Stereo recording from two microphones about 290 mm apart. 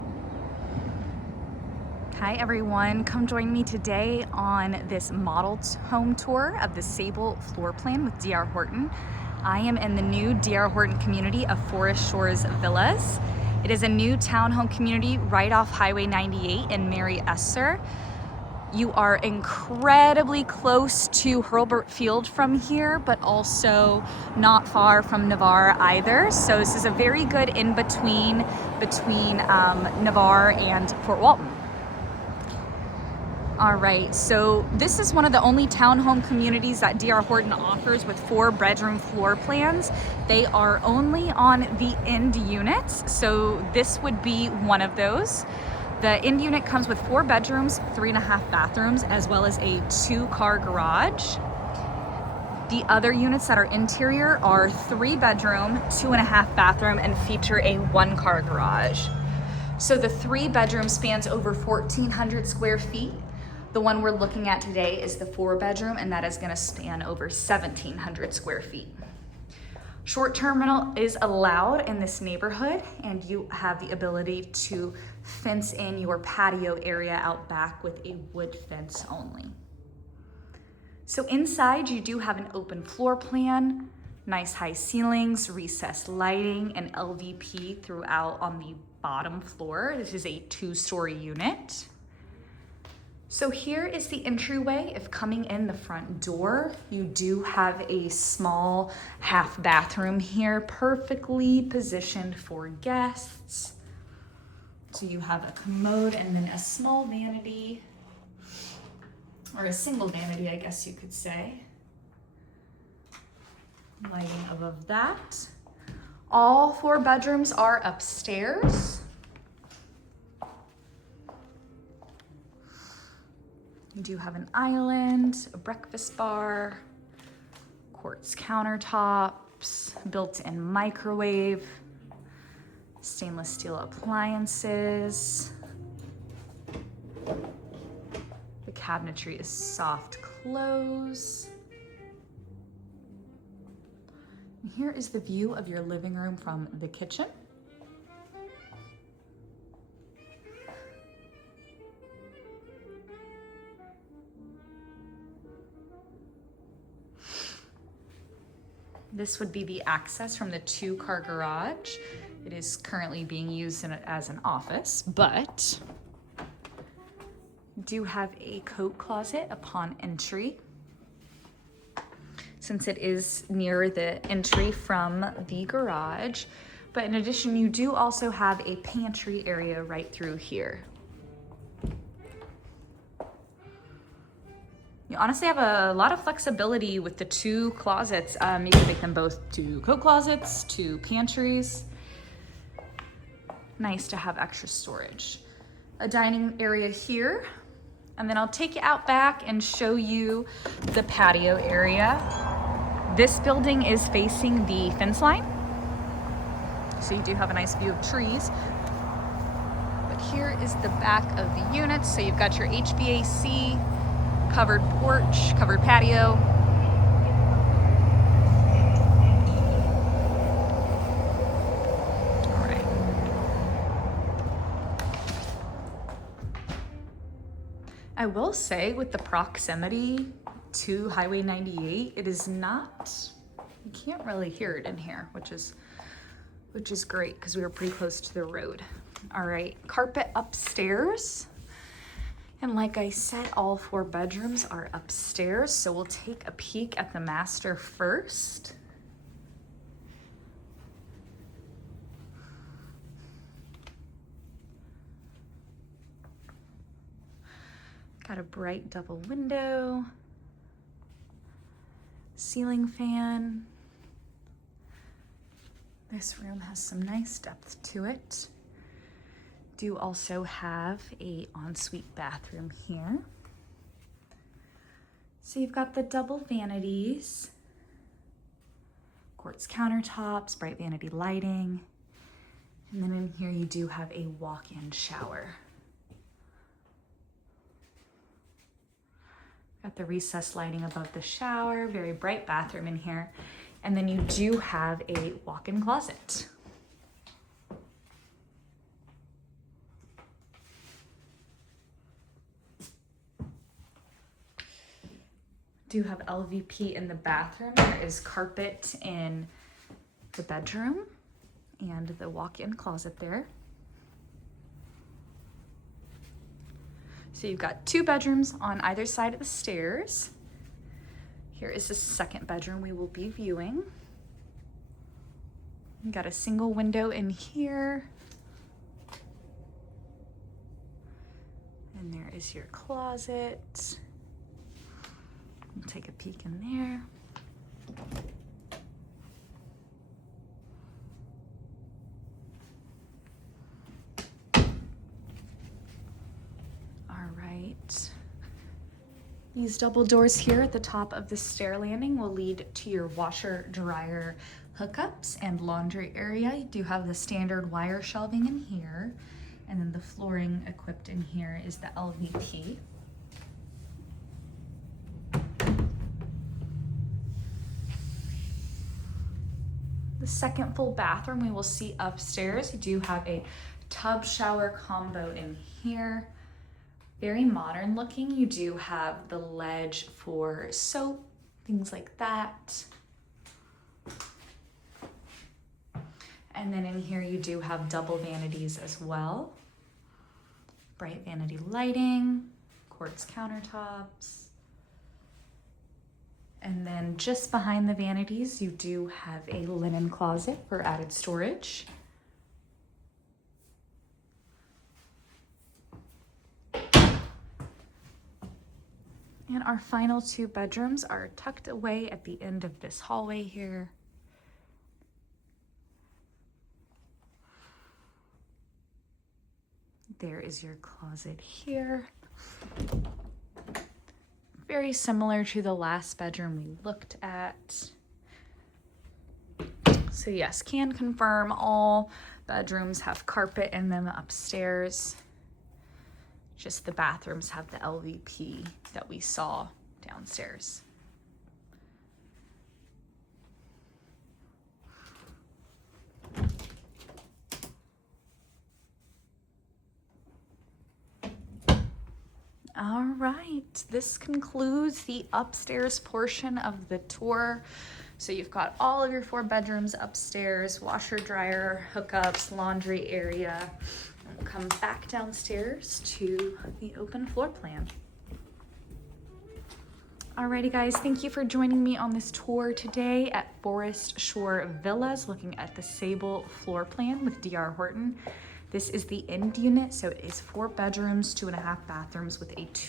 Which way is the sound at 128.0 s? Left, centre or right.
Centre.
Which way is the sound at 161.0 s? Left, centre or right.
Centre.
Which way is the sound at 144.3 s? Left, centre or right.
Centre.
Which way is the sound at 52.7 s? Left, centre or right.
Centre.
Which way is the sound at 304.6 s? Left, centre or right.
Centre.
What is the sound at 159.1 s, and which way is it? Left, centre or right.
A woman's voice, centre.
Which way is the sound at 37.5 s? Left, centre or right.
Right.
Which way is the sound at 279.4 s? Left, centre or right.
Centre.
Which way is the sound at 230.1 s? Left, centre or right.
Centre.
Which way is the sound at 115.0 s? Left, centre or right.
Centre.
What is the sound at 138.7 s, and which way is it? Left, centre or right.
A woman's voice, centre.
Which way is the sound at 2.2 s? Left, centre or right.
Centre.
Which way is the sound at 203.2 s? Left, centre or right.
Centre.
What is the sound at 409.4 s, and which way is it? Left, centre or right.
Speech, centre.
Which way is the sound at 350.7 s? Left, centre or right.
Centre.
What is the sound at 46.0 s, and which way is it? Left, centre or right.
Speech, centre.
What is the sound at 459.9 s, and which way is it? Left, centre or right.
A woman's voice, centre.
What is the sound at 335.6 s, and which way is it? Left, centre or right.
A woman's voice, centre.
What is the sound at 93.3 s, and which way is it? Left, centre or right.
A woman's voice, centre.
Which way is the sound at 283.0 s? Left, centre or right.
Centre.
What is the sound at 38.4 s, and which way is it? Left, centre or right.
Speech, centre.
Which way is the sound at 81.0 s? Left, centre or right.
Centre.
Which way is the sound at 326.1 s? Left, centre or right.
Centre.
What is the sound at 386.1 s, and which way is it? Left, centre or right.
A woman's voice, centre.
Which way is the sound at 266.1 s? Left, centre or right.
Centre.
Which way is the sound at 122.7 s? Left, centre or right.
Centre.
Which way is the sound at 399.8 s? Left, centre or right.
Centre.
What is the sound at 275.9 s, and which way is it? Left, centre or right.
Speech, centre.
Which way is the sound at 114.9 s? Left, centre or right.
Centre.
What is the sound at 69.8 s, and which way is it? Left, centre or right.
A woman's voice, centre.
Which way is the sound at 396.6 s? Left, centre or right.
Centre.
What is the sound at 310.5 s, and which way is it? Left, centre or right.
Speech, centre.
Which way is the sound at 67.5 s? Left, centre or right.
Centre.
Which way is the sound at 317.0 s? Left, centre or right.
Centre.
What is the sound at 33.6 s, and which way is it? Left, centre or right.
Speech, centre.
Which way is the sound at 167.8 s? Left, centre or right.
Centre.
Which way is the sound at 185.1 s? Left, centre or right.
Centre.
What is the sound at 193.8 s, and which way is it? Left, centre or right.
A woman's voice, centre.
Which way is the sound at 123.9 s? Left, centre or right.
Centre.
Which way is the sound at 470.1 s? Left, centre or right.
Centre.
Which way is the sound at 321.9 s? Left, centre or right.
Centre.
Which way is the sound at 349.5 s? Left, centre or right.
Centre.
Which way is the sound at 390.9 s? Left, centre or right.
Centre.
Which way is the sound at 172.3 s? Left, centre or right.
Centre.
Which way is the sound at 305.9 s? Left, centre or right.
Centre.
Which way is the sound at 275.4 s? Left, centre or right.
Centre.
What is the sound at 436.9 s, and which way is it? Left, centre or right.
A woman's voice, centre.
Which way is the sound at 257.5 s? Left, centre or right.
Centre.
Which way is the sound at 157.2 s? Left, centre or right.
Centre.